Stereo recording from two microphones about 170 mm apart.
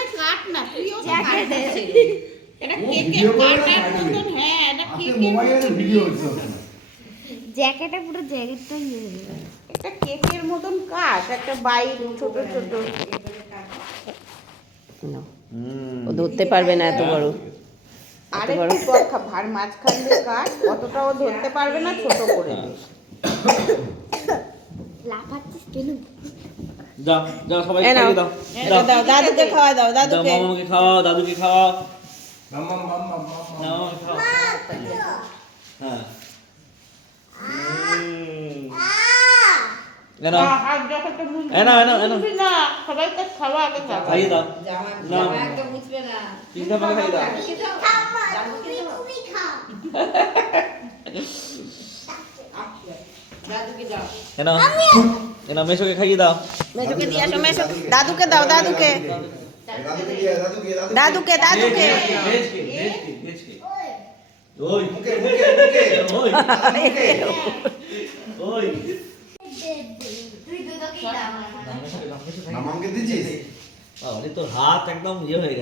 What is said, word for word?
কাট না তুইও জ্যাকেট এটা কেকে কাটার মতন হ্যাঁ এটা কেকে মোবাইলের ভিডিও হচ্ছে জ্যাকেটে পুরো জ্যাকেটটা নিয়ে এটা কেকের মতন কাট একটা বাইক ছোট ছোট না ও ধরতে পারবে না এত বড় আরে বড় কথা ভার মাঝখান দিয়ে কাট কতটাও ধরতে পারবে না ছোট করে দে লাফাচ্ছিস কেন যা যা সবাই খাইয়ে দাও দাও দাদুকে খাওয়া দাও দাদুকে মামাকে খাওয়াও দাদুকে খাওয়াও মাম্মা মাম্মা মাম্মা খাওয়াও হ্যাঁ এনা আজ যখন তো এনা এনা এনা না সবাইকে খাওয়া আগে খাইয়ে দাও না একদম বুঝবে না চিন্তা করে খাইয়ে দাও দাদুকে তুমি খাও দাদুকে দাও এনা এনা মেশোকে খাইয়ে দাও মেশোকে দিয়ে আসো মেশো দাদুকে দাও দাদুকে দাদুকে দিয়ে দাদুকে দাদুকে দাদুকে ভেজকে ভেজকে ভেজকে ওই মুখে মুখে মুখে ওই ওই তুই দুধকে দাও না মেশোকে দিছিস আমাকে দিছিস আরে তোর হাত একদম ইয়ে হয়ে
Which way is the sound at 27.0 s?
35° left (ahead or behind).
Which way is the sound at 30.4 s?
30° left (ahead or behind).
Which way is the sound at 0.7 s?
5° left (ahead or behind).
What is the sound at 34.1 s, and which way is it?
A child's voice, 50° left (ahead or behind).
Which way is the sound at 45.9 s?
35° right (ahead or behind).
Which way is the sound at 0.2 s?
20° left (ahead or behind).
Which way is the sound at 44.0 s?
35° left (ahead or behind).